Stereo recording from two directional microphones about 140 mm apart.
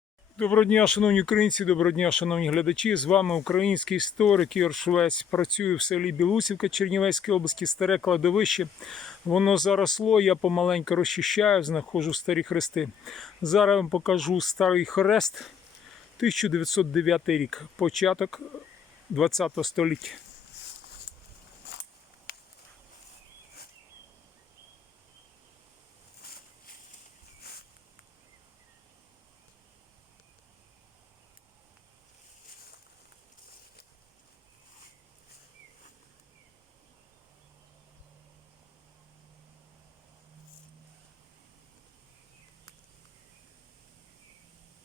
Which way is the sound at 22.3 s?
90° left.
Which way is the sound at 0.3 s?
10° left (ahead or behind).